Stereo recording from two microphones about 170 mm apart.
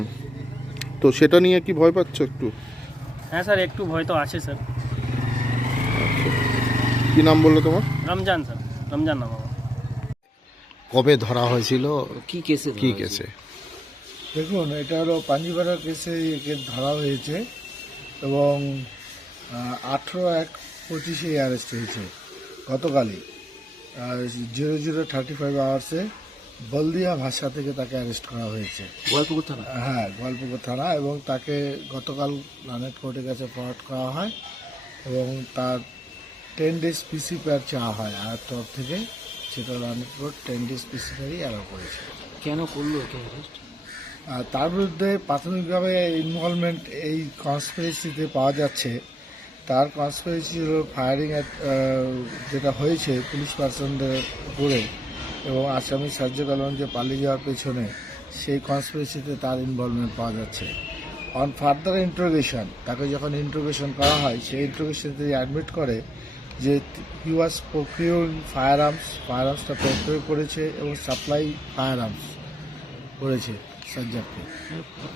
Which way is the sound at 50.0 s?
50° right (ahead or behind).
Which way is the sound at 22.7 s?
10° right (ahead or behind).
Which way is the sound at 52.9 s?
50° right (ahead or behind).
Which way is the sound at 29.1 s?
25° right (ahead or behind).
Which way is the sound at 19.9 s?
15° right (ahead or behind).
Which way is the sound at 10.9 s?
Centre (ahead or behind).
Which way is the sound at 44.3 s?
15° right (ahead or behind).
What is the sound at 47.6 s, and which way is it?
Speech, 50° right (ahead or behind).